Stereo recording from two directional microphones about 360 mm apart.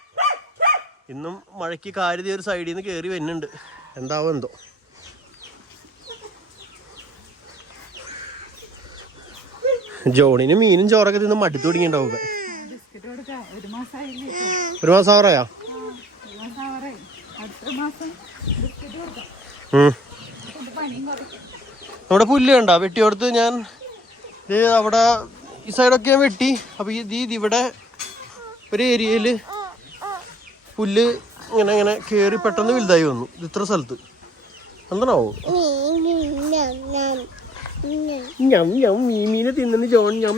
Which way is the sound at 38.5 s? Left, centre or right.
Left.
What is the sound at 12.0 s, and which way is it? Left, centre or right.
Baby cry, right.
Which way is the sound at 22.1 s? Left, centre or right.
Centre.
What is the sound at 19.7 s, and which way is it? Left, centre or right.
Speech, centre.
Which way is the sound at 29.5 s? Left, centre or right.
Centre.